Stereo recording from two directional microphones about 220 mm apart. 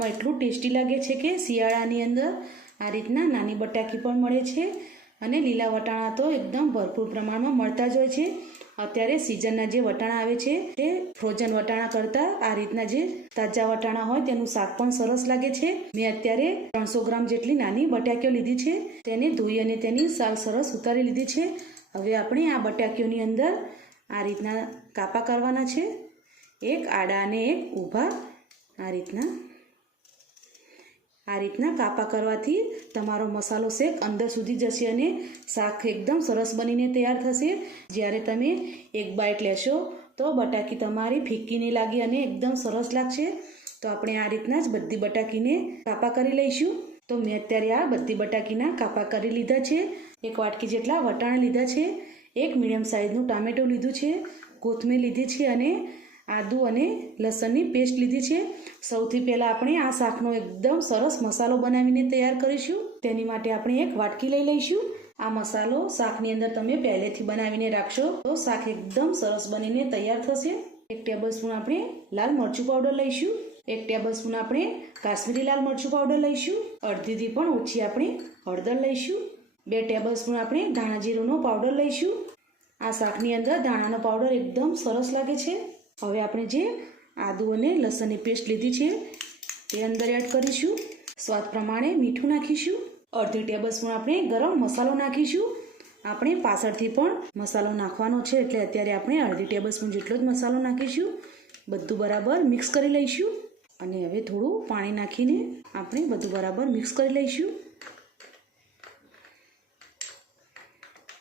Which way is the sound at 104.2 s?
50° right (ahead or behind).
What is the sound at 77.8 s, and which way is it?
A woman's voice, 35° right (ahead or behind).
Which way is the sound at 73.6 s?
35° right (ahead or behind).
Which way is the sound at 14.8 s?
45° right (ahead or behind).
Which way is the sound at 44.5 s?
45° right (ahead or behind).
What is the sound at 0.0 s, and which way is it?
A woman's voice, 35° right (ahead or behind).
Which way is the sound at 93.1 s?
25° right (ahead or behind).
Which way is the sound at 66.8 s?
55° right (ahead or behind).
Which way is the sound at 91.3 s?
40° right (ahead or behind).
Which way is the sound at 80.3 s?
35° right (ahead or behind).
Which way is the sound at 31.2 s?
45° right (ahead or behind).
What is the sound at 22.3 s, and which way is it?
A woman's voice, 45° right (ahead or behind).